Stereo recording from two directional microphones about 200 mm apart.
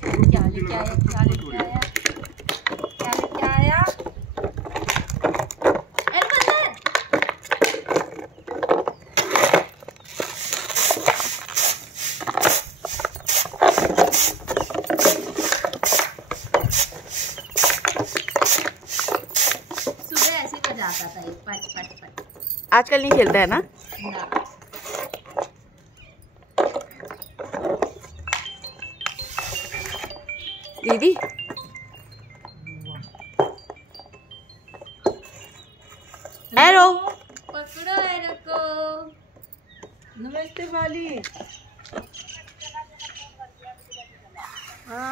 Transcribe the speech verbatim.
क्या लेके आया, क्या लेके आया, क्या लेके आया? सुबह ऐसे बजाता था ये पट पट पट। आजकल नहीं खेलता है ना? ना। दीदी एरो पकड़ो एरो को। नमस्ते वाली। हाँ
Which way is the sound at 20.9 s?
35° right (ahead or behind).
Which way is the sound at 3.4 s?
20° right (ahead or behind).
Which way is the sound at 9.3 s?
10° right (ahead or behind).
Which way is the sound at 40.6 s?
45° right (ahead or behind).